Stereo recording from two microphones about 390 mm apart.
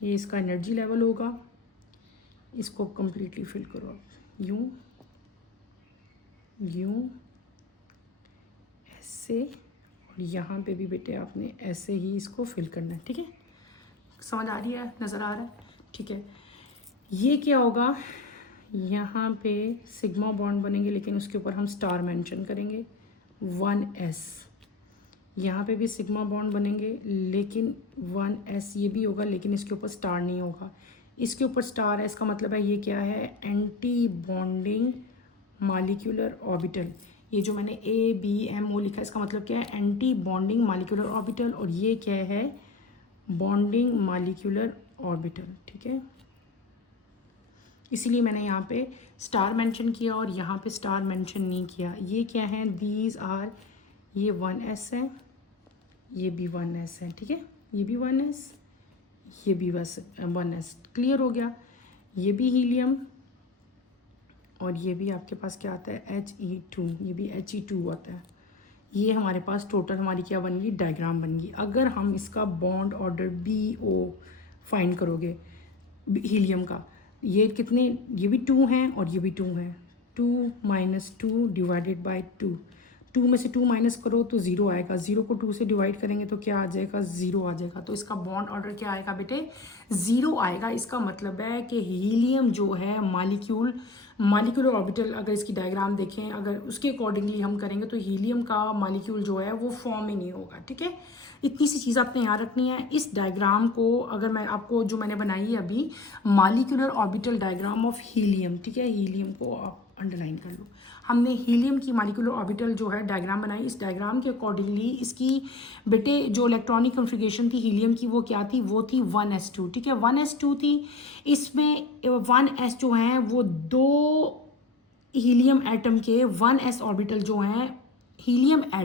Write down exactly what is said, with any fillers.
ये इसका energy level होगा। इसको कम्प्लीटली फिल करो आप, यूं यूं ऐसे, और यहाँ पे भी बेटे आपने ऐसे ही इसको फिल करना है। ठीक है, समझ आ रही है, नज़र आ रहा है? ठीक है, ये क्या होगा, यहाँ पे सिग्मा बॉन्ड बनेंगे, लेकिन उसके ऊपर हम स्टार मेंशन करेंगे, वन एस। यहाँ पे भी सिग्मा बॉन्ड बनेंगे, लेकिन वन एस ये भी होगा, लेकिन इसके ऊपर स्टार नहीं होगा। इसके ऊपर स्टार है, इसका मतलब है ये क्या है, एंटी बॉन्डिंग मॉलिक्यूलर ऑर्बिटल। ये जो मैंने ए बी एम ओ लिखा है, इसका मतलब क्या है, एंटी बॉन्डिंग मॉलिक्यूलर ऑर्बिटल, और ये क्या है, बॉन्डिंग मॉलिक्यूलर ऑर्बिटल। ठीक है, इसीलिए मैंने यहाँ पे स्टार मेंशन किया और यहाँ पे स्टार मेंशन नहीं किया। ये क्या है, दीज आर, ये वन एस है, ये भी वन एस है। ठीक है, ये भी वन एस, ये भी बस वन एस। क्लियर हो गया? ये भी हीलियम, और ये भी आपके पास क्या आता है, एच ई टू, ये भी एच ई टू आता है। ये हमारे पास टोटल हमारी क्या बन गई, डायग्राम बन गई। अगर हम इसका bond order B O find करोगे हीलियम का, ये कितने, ये भी टू हैं और ये भी टू हैं, to minus two divided by two, to में से टू माइनस करो तो ज़ीरो आएगा, ज़ीरो को टू से डिवाइड करेंगे तो क्या आ जाएगा, ज़ीरो आ जाएगा। तो इसका बॉन्ड ऑर्डर क्या आएगा बेटे, ज़ीरो आएगा। इसका मतलब है कि हीलियम जो है मॉलिक्यूल मॉलिक्यूलर ऑर्बिटल, अगर इसकी डायग्राम देखें, अगर उसके अकॉर्डिंगली हम करेंगे तो हीलियम का मॉलिक्यूल जो है वो फॉर्म ही नहीं होगा। ठीक है, इतनी सी चीज़ आपने याद रखनी है। इस डायग्राम को अगर मैं आपको जो मैंने बनाई है अभी, molecular orbital diagram of helium, ठीक है, हीलियम को आप अंडरलाइन कर लो। हमने हीलियम की मॉलिक्यूलर ऑर्बिटल जो है डायग्राम बनाई, इस डायग्राम के अकॉर्डिंगली इसकी बेटे जो इलेक्ट्रॉनिक कॉन्फ़िगरेशन थी हीलियम की, वो क्या थी, वो थी वन एस टू। ठीक है, वन एस टू थी। इसमें वन एस जो हैं वो दो हीलियम एटम के वन एस ऑर्बिटल जो हैं हीलियम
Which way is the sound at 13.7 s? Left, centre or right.
Centre.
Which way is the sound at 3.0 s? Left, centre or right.
Left.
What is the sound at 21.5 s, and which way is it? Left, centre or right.
A woman's voice, left.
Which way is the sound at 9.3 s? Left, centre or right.
Centre.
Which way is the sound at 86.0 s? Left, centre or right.
Centre.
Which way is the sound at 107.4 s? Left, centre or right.
Centre.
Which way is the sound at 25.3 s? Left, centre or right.
Centre.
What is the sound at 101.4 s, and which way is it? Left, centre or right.
A woman's voice, centre.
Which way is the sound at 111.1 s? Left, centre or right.
Centre.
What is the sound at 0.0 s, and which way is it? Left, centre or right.
Speech, centre.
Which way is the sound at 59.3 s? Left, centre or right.
Centre.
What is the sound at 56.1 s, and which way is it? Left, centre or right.
A woman's voice, left.